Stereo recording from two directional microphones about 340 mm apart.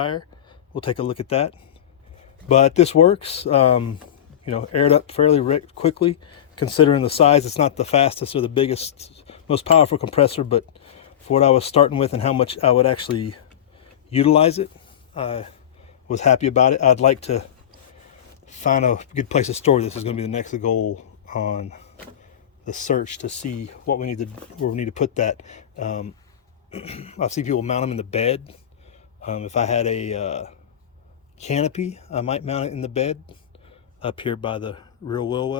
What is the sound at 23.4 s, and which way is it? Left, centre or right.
Speech, left.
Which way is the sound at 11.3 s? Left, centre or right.
Centre.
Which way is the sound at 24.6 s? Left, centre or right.
Left.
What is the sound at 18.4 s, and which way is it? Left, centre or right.
Speech, left.